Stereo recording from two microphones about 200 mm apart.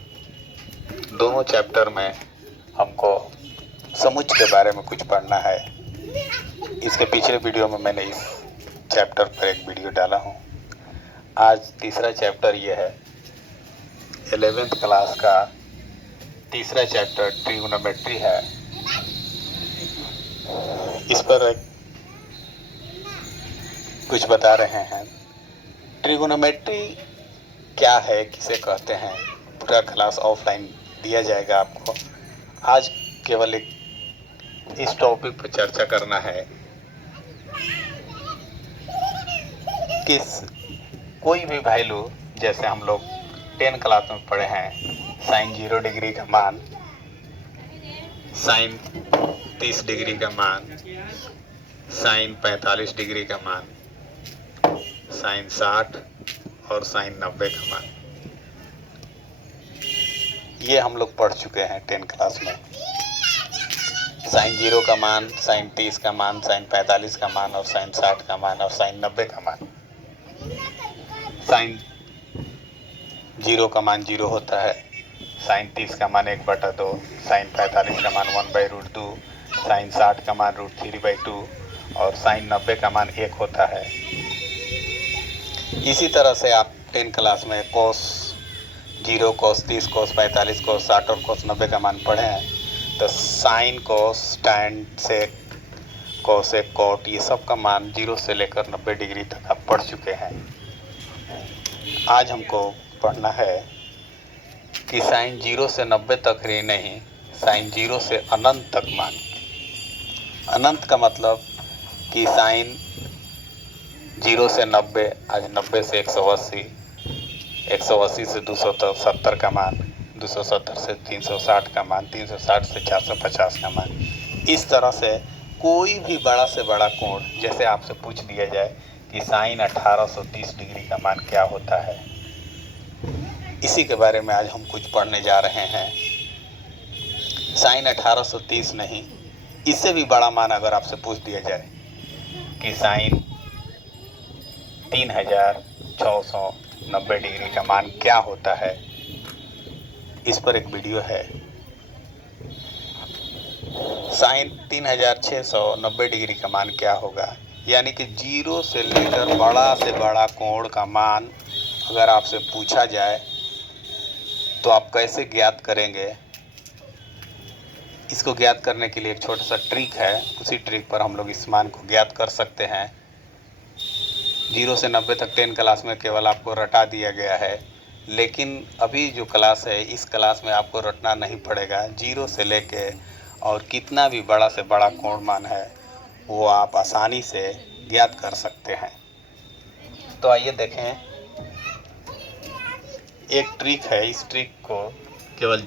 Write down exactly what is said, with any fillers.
दोनों चैप्टर में हमको समुच्चय के बारे में कुछ पढ़ना है। इसके पिछले वीडियो में मैंने इस चैप्टर पर एक वीडियो डाला हूँ। आज तीसरा चैप्टर ये है, एलेवेंथ क्लास का तीसरा चैप्टर ट्रिग्नोमेट्री है। इस पर एक कुछ बता रहे हैं। ट्रिग्नोमेट्री क्या है, किसे कहते हैं, पूरा क्लास ऑफलाइन दिया जाएगा आपको। आज केवल एक इस टॉपिक पर चर्चा करना है कि कोई भी वैल्यू, जैसे हम लोग टेन क्लास में पढ़े हैं, साइन जीरो डिग्री का मान, साइन तीस डिग्री का मान, साइन पैंतालीस डिग्री का मान, साइन साठ और साइन नब्बे का मान, ये हम लोग पढ़ चुके हैं टेन क्लास में। साइन जीरो का मान, साइन तीस का मान, साइन पैंतालीस का मान और साइन साठ का मान और साइन नब्बे का मान। साइन जीरो का मान जीरो होता है, साइन तीस का मान एक बटा दो, साइन पैंतालीस का मान one by root two, sign साठ का मान रूट थ्री बाई टू और साइन नब्बे का मान एक होता है। इसी तरह से आप टेन क्लास में कोस जीरो, कोस तीस, कोस पैंतालीस, कोस साठ और कोस नब्बे का मान पढ़े हैं। तो साइन, कोस, टैन, सेक, कोसेक, कोट, ये सब का मान जीरो से लेकर नब्बे डिग्री तक आप पढ़ चुके हैं। आज हमको पढ़ना है कि साइन जीरो से नब्बे तक ही नहीं, साइन जीरो से अनंत तक मान। अनंत का मतलब कि साइन जीरो से नब्बे, आज नब्बे से एक सौ अस्सी, एक सौ अस्सी से दो सौ सत्तर का मान, दो सौ सत्तर से तीन सौ साठ का मान, तीन सौ साठ से चार सौ पचास का मान। इस तरह से कोई भी बड़ा से बड़ा कोण, जैसे आपसे पूछ दिया जाए कि साइन अठारह सौ तीस डिग्री का मान क्या होता है, इसी के बारे में आज हम कुछ पढ़ने जा रहे हैं। साइन अठारह सौ तीस नहीं, इससे भी बड़ा मान अगर आपसे पूछ दिया जाए कि साइन तीन हजार छः सौ नब्बे डिग्री का मान क्या होता है, इस पर एक वीडियो है। साइन तीन हजार छः सौ नब्बे डिग्री का मान क्या होगा, यानी कि जीरो से लेकर बड़ा से बड़ा कोण का मान अगर आपसे पूछा जाए तो आप कैसे ज्ञात करेंगे। इसको ज्ञात करने के लिए एक छोटा सा ट्रिक है, उसी ट्रिक पर हम लोग इस मान को ज्ञात कर सकते हैं। जीरो से नब्बे तक टेन क्लास में केवल आपको रटा दिया गया है, लेकिन अभी जो क्लास है इस क्लास में आपको रटना नहीं पड़ेगा। जीरो से लेके और कितना भी बड़ा से बड़ा कोण मान है वो आप आसानी से ज्ञात कर सकते हैं। तो आइए देखें, एक ट्रिक है, इस ट्रिक को केवल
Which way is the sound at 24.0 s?
20° left (ahead or behind).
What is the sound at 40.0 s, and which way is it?
Speech, 15° left (ahead or behind).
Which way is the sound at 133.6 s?
15° left (ahead or behind).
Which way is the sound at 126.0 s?
15° left (ahead or behind).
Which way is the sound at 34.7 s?
10° left (ahead or behind).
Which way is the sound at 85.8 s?
15° left (ahead or behind).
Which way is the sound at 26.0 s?
20° left (ahead or behind).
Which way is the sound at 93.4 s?
10° left (ahead or behind).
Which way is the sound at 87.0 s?
20° left (ahead or behind).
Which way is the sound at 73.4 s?
20° left (ahead or behind).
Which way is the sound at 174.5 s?
10° left (ahead or behind).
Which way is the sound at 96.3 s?
10° left (ahead or behind).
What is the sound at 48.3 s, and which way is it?
Speech, 10° left (ahead or behind).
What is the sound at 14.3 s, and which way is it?
Speech, 10° left (ahead or behind).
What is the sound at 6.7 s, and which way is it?
Speech, 15° left (ahead or behind).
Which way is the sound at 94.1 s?
30° left (ahead or behind).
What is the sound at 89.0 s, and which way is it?
Speech, 15° left (ahead or behind).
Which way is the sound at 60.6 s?
15° left (ahead or behind).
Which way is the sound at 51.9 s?
10° left (ahead or behind).